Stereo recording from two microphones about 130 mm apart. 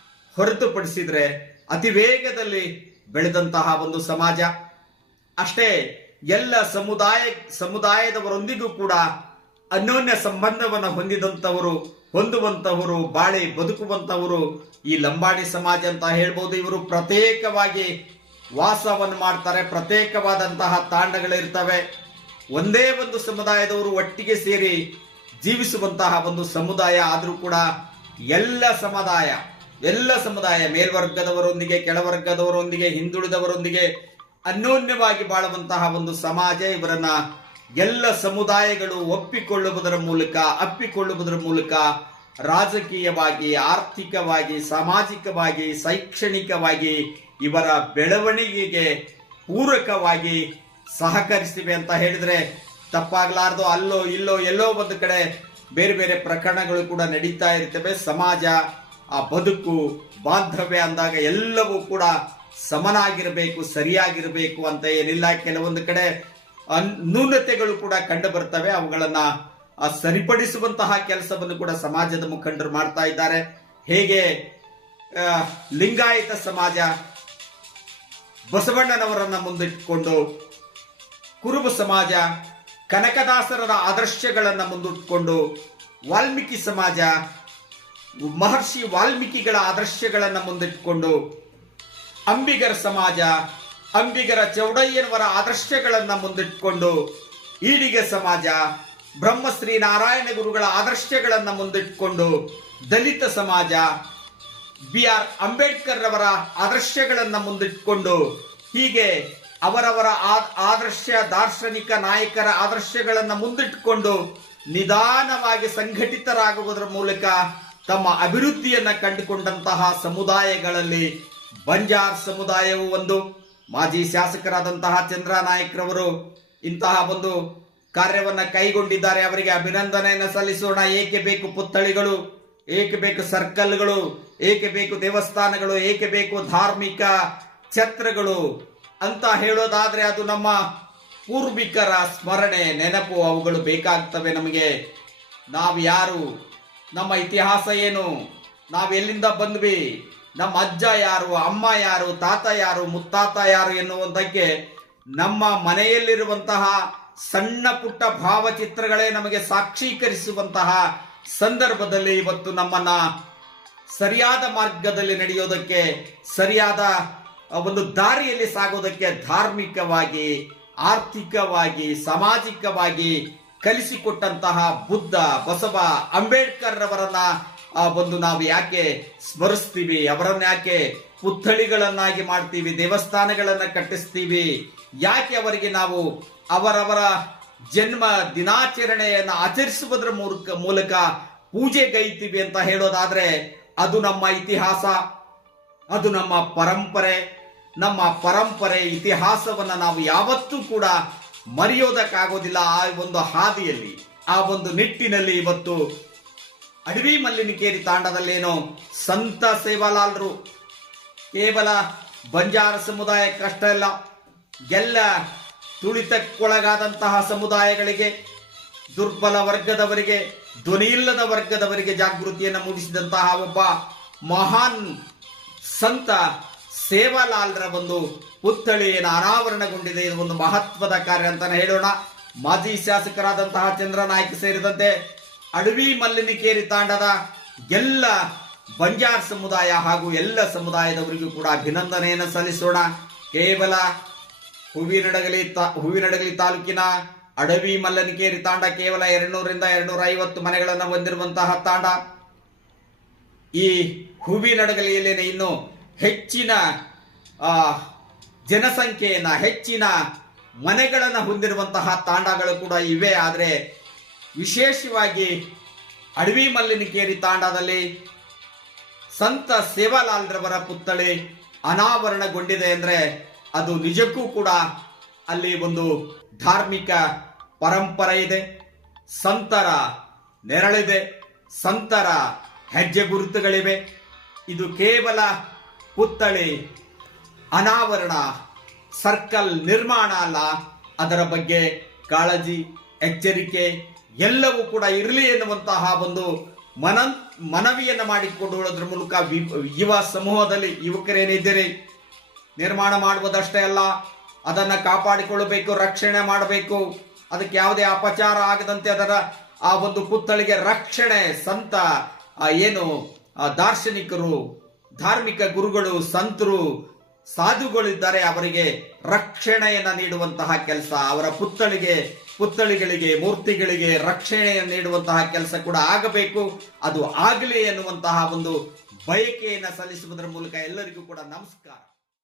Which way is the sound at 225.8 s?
25° left (ahead or behind).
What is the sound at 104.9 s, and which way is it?
A man's voice, 30° left (ahead or behind).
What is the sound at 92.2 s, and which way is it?
Speech, 30° left (ahead or behind).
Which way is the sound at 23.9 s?
25° left (ahead or behind).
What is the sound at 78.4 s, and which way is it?
Speech, 25° left (ahead or behind).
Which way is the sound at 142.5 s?
30° left (ahead or behind).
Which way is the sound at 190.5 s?
25° left (ahead or behind).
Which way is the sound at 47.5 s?
20° left (ahead or behind).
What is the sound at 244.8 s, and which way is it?
A man's voice, 30° left (ahead or behind).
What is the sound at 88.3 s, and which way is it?
Speech, 25° left (ahead or behind).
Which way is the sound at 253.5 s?
30° left (ahead or behind).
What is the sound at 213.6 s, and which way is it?
A man's voice, 25° left (ahead or behind).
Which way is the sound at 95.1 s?
25° left (ahead or behind).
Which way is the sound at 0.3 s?
25° left (ahead or behind).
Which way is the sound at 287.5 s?
25° left (ahead or behind).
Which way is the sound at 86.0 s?
25° left (ahead or behind).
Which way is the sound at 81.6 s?
30° left (ahead or behind).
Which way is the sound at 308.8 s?
25° left (ahead or behind).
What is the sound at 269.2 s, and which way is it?
Speech, 30° left (ahead or behind).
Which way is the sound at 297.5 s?
25° left (ahead or behind).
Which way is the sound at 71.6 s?
25° left (ahead or behind).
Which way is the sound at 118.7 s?
25° left (ahead or behind).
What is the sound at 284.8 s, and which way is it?
A man's voice, 25° left (ahead or behind).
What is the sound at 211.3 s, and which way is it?
Speech, 25° left (ahead or behind).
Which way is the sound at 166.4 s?
25° left (ahead or behind).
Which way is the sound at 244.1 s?
45° right (ahead or behind).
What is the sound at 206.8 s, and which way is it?
Speech, 25° left (ahead or behind).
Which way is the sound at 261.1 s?
25° left (ahead or behind).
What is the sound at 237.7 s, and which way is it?
A man's voice, 25° left (ahead or behind).